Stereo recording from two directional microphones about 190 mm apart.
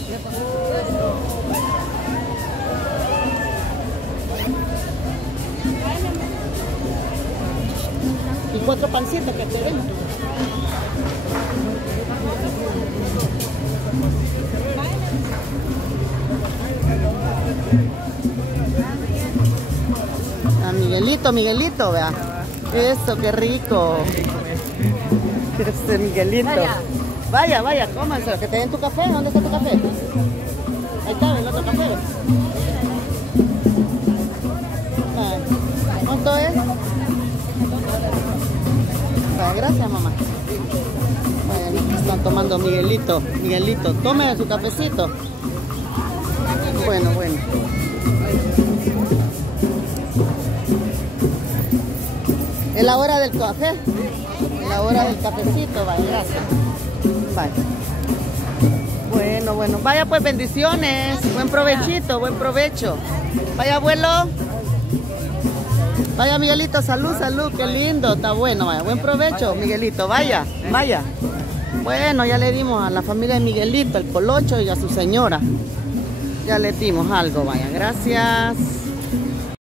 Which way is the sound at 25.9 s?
10° right (ahead or behind).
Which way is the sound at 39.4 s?
15° right (ahead or behind).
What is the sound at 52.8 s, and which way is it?
Speech, 20° right (ahead or behind).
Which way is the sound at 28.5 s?
20° right (ahead or behind).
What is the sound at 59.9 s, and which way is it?
Speech, 5° right (ahead or behind).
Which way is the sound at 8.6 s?
35° right (ahead or behind).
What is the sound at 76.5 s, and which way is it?
Speech, 10° right (ahead or behind).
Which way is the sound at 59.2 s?
10° right (ahead or behind).